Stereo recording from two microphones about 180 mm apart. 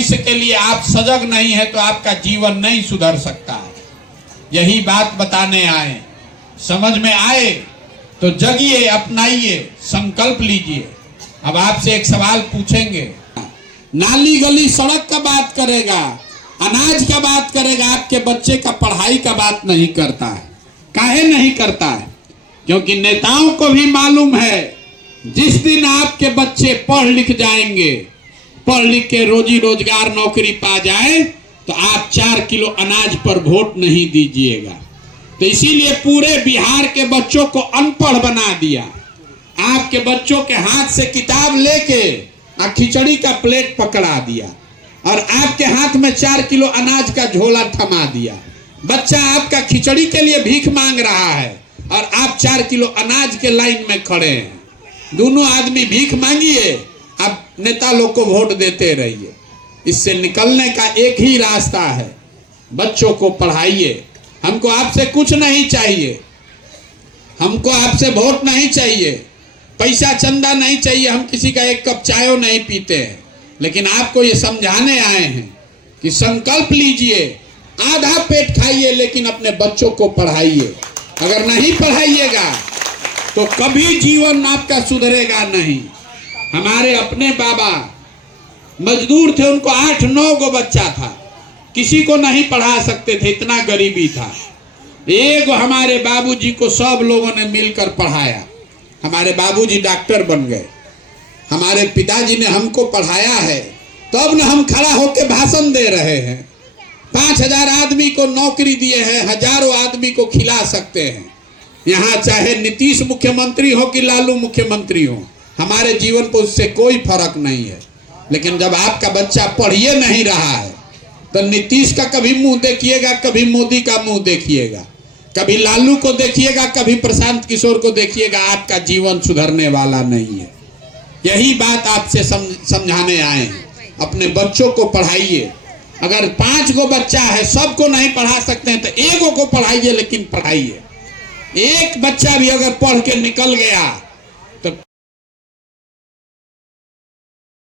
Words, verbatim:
के लिए आप सजग नहीं है तो आपका जीवन नहीं सुधर सकता। यही बात बताने आए। समझ में आए तो जगिए, अपनाइए, संकल्प लीजिए। अब आपसे एक सवाल पूछेंगे, नाली गली सड़क का बात करेगा, अनाज का बात करेगा, आपके बच्चे का पढ़ाई का बात नहीं करता है। काहे नहीं करता है? क्योंकि नेताओं को भी मालूम है जिस दिन आपके बच्चे पढ़ लिख जाएंगे, पढ़ लिख के रोजी रोजगार नौकरी पा जाए, तो आप चार किलो अनाज पर वोट नहीं दीजिएगा। तो इसीलिए पूरे बिहार के बच्चों को अनपढ़ बना दिया। आपके बच्चों के हाथ से किताब लेके खिचड़ी का प्लेट पकड़ा दिया और आपके हाथ में चार किलो अनाज का झोला थमा दिया। बच्चा आपका खिचड़ी के लिए भीख मांग रहा है और आप चार किलो अनाज के लाइन में खड़े हैं। दोनों आदमी भीख मांगिए, अब नेता लोग को वोट देते रहिए। इससे निकलने का एक ही रास्ता है, बच्चों को पढ़ाइए। हमको आपसे कुछ नहीं चाहिए, हमको आपसे वोट नहीं चाहिए, पैसा चंदा नहीं चाहिए, हम किसी का एक कप चाय नहीं पीते हैं। लेकिन आपको ये समझाने आए हैं कि संकल्प लीजिए, आधा पेट खाइए लेकिन अपने बच्चों को पढ़ाइए। अगर नहीं पढ़ाइएगा तो कभी जीवन आपका सुधरेगा नहीं। हमारे अपने बाबा मजदूर थे, उनको आठ नौ गो बच्चा था, किसी को नहीं पढ़ा सकते थे, इतना गरीबी था। एक हमारे बाबूजी को सब लोगों ने मिलकर पढ़ाया। हमारे बाबूजी डॉक्टर बन गए, हमारे पिताजी ने हमको पढ़ाया है, तब न हम खड़ा होकर भाषण दे रहे हैं। पांच हजार आदमी को नौकरी दिए हैं, हजारों आदमी को खिला सकते हैं। यहाँ चाहे नीतीश मुख्यमंत्री हो कि लालू मुख्यमंत्री हो, हमारे जीवन पर उससे कोई फर्क नहीं है। लेकिन जब आपका बच्चा पढ़िए नहीं रहा है तो नीतीश का कभी मुंह देखिएगा, कभी मोदी का मुंह देखिएगा, कभी लालू को देखिएगा, कभी प्रशांत किशोर को देखिएगा, आपका जीवन सुधरने वाला नहीं है। यही बात आपसे समझाने आए हैं। अपने बच्चों को पढ़ाइए। अगर पांच गो बच्चा है, सबको नहीं पढ़ा सकते हैं तो एक को पढ़ाइए, लेकिन पढ़ाइए। एक बच्चा भी अगर पढ़ के निकल गया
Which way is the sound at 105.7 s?
55° right (ahead or behind).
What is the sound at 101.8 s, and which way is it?
A man's voice, 60° right (ahead or behind).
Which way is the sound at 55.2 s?
60° right (ahead or behind).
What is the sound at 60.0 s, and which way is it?
A man's voice, 60° right (ahead or behind).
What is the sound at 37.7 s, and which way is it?
Speech, 10° left (ahead or behind).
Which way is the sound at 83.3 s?
40° right (ahead or behind).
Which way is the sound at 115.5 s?
65° right (ahead or behind).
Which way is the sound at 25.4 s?
20° left (ahead or behind).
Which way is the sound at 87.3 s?
30° right (ahead or behind).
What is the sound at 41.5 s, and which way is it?
Speech, 50° right (ahead or behind).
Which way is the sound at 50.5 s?
60° right (ahead or behind).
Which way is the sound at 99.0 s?
40° right (ahead or behind).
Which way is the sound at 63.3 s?
60° right (ahead or behind).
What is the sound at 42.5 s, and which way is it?
A man's voice, 60° right (ahead or behind).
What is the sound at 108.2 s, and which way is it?
Speech, 60° right (ahead or behind).